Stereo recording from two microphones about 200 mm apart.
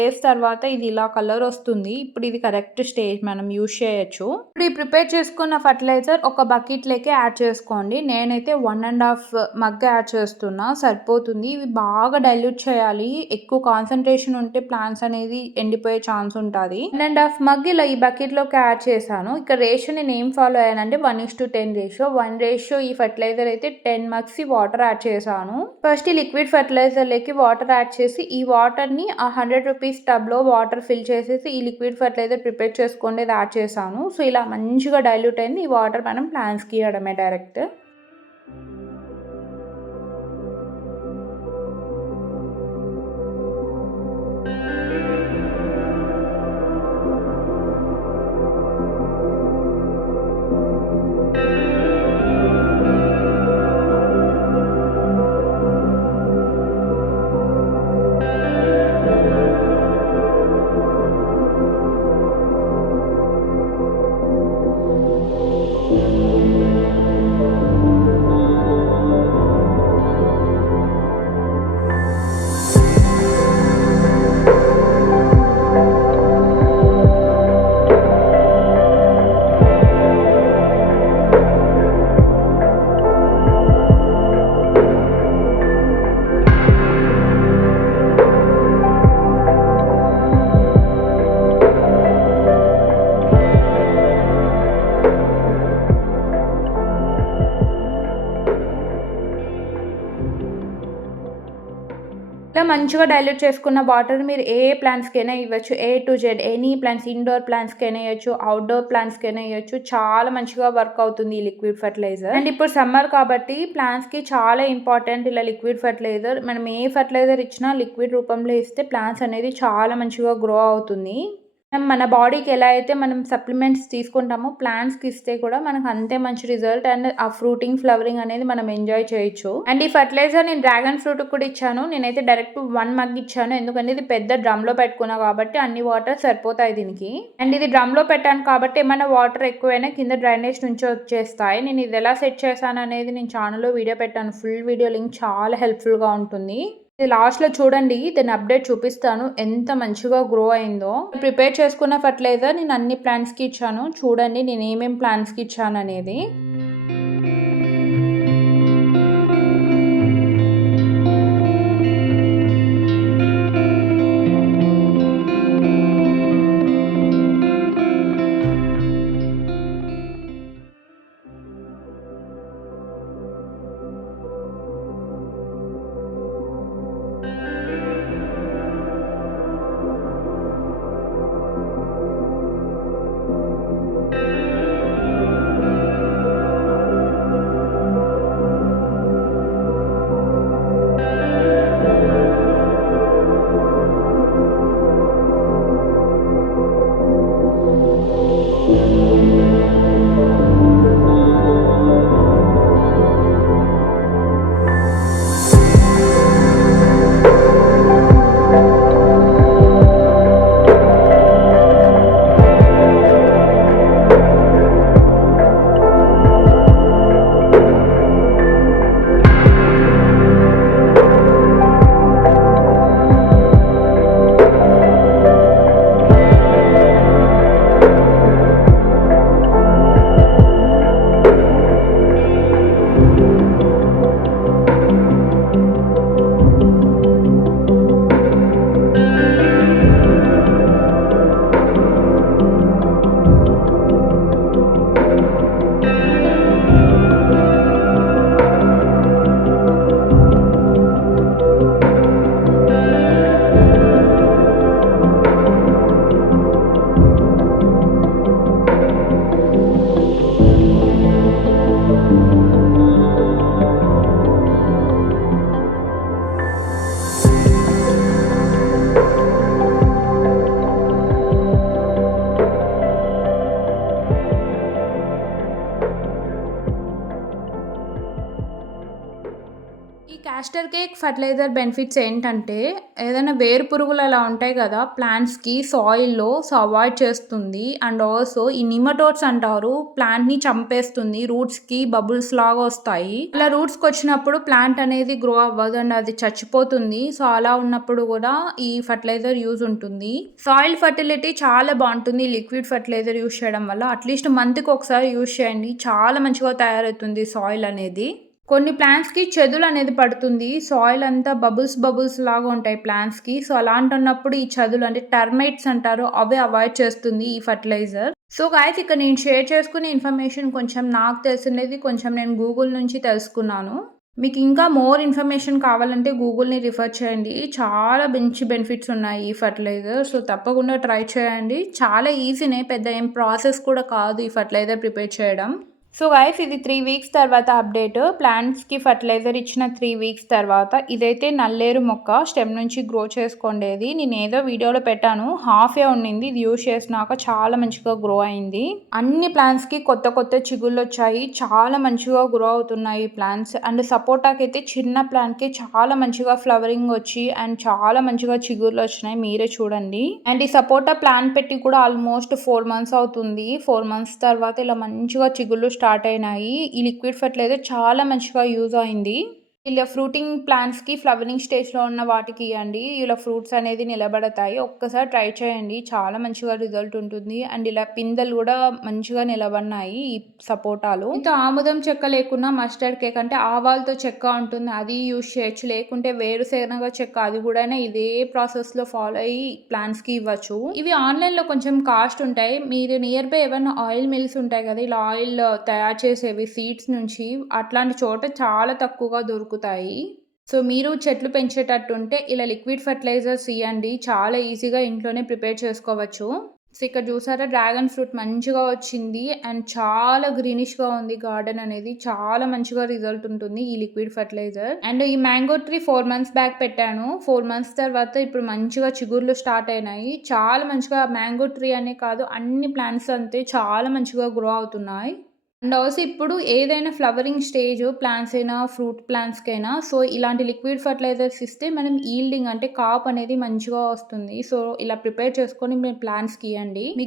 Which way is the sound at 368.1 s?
10° right (ahead or behind).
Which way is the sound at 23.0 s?
15° right (ahead or behind).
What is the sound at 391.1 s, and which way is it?
A woman's voice, 20° right (ahead or behind).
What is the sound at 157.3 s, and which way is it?
Music, centre (ahead or behind).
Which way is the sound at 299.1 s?
15° right (ahead or behind).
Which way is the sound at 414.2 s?
15° right (ahead or behind).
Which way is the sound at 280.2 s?
20° right (ahead or behind).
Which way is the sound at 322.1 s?
15° right (ahead or behind).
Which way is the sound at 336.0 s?
10° right (ahead or behind).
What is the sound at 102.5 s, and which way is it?
A woman's voice, 10° right (ahead or behind).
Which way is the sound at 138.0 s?
10° right (ahead or behind).